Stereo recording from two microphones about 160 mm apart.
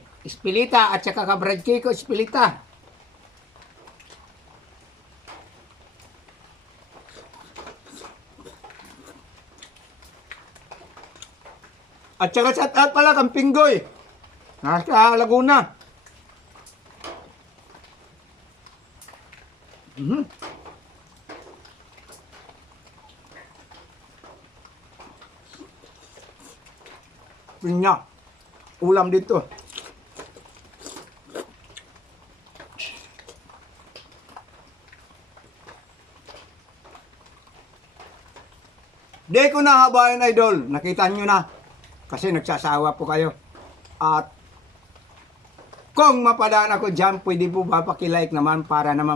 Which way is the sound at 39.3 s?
20° right (ahead or behind).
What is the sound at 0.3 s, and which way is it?
Speech, 15° right (ahead or behind).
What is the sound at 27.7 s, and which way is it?
Speech, 15° right (ahead or behind).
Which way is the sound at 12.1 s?
15° right (ahead or behind).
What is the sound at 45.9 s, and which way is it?
A man's voice, 20° right (ahead or behind).